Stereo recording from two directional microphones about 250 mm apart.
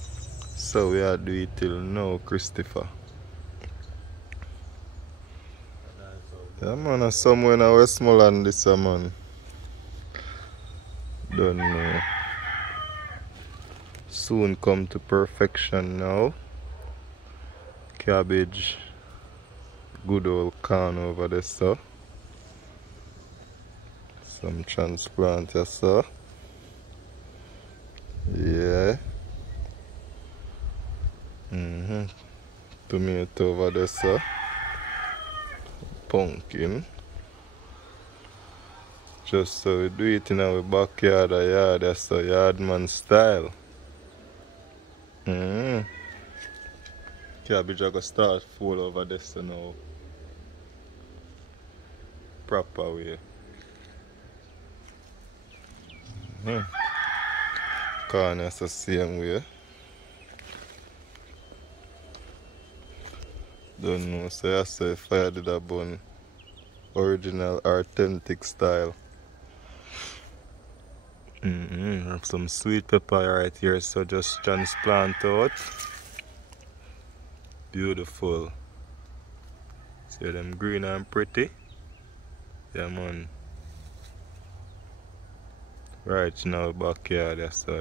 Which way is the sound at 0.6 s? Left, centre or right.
Centre.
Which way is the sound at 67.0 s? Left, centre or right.
Centre.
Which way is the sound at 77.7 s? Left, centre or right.
Centre.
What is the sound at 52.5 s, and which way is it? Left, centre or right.
Speech, centre.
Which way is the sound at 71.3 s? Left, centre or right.
Centre.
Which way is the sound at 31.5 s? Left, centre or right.
Centre.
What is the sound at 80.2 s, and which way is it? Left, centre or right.
Speech, centre.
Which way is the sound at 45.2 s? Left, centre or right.
Centre.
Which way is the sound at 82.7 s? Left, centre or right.
Centre.